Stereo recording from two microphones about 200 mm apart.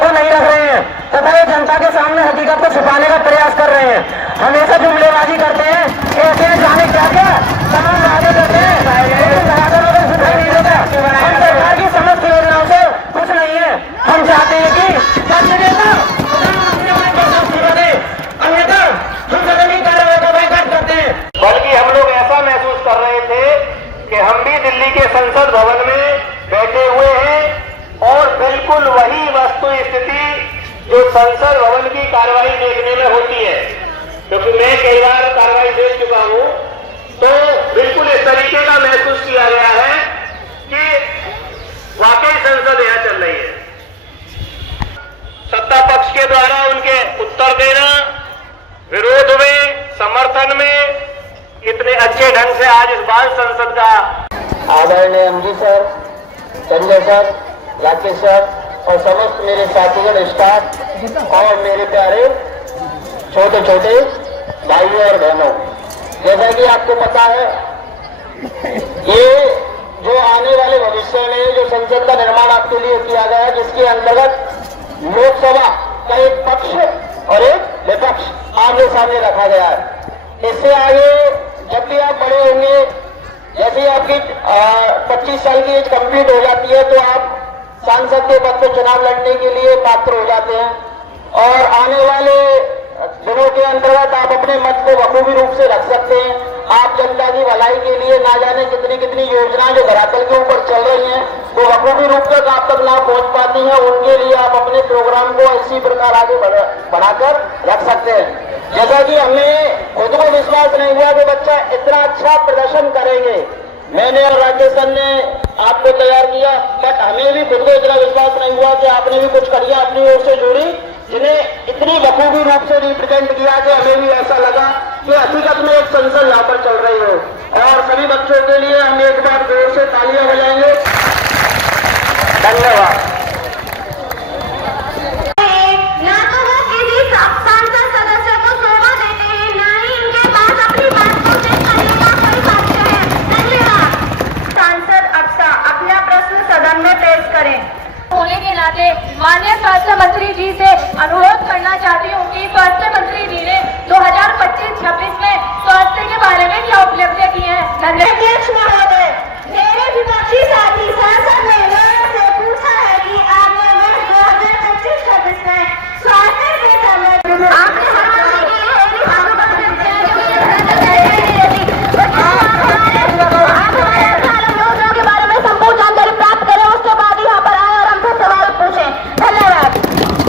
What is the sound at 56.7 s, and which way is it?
A man's voice, 45° right (ahead or behind).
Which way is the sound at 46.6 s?
30° left (ahead or behind).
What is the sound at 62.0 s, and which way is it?
A man's voice, 30° right (ahead or behind).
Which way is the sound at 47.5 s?
35° left (ahead or behind).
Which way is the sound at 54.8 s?
45° right (ahead or behind).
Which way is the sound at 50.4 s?
60° left (ahead or behind).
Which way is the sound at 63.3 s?
35° right (ahead or behind).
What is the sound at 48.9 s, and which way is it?
A man's voice, 50° left (ahead or behind).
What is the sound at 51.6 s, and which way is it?
A man's voice, 75° left (ahead or behind).